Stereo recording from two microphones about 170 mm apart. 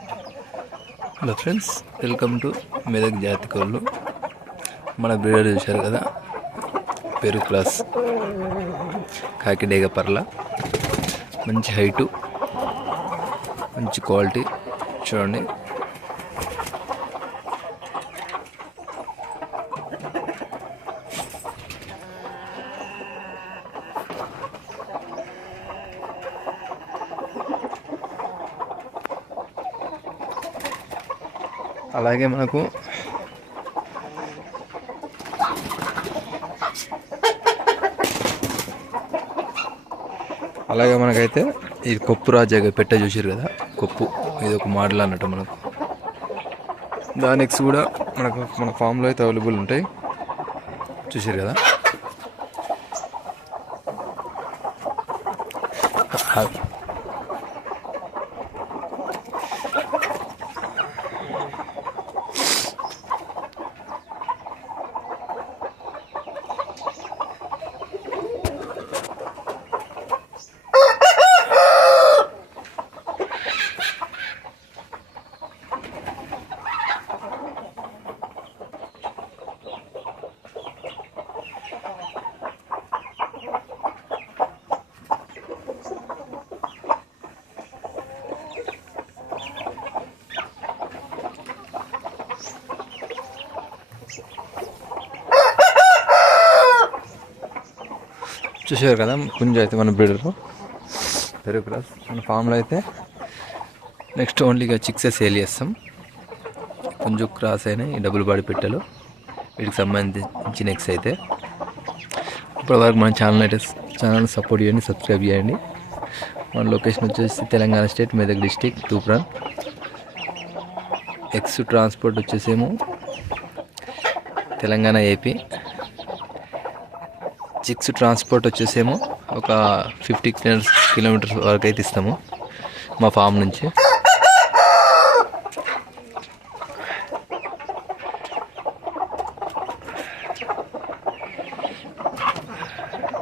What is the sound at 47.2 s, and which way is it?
Speech, centre (ahead or behind).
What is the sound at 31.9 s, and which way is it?
Speech, 10° left (ahead or behind).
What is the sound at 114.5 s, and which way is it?
Speech, 25° right (ahead or behind).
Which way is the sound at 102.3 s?
20° left (ahead or behind).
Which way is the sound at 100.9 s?
15° left (ahead or behind).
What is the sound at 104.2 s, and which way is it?
Speech, 5° left (ahead or behind).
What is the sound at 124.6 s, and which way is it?
Speech, 5° right (ahead or behind).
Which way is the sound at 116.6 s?
30° right (ahead or behind).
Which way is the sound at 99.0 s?
20° left (ahead or behind).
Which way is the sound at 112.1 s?
5° left (ahead or behind).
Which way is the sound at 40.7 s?
5° right (ahead or behind).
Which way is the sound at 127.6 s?
Centre (ahead or behind).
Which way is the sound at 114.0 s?
45° right (ahead or behind).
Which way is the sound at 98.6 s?
Centre (ahead or behind).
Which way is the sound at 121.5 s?
20° right (ahead or behind).